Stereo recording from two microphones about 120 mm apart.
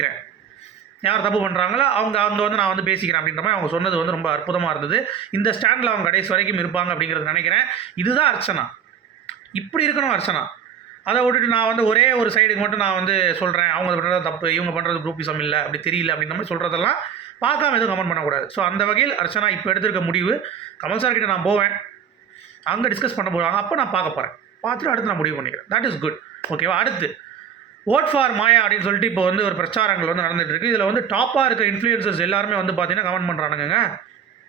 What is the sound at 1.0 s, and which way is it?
A man's voice, 50° left (ahead or behind).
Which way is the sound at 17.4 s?
50° left (ahead or behind).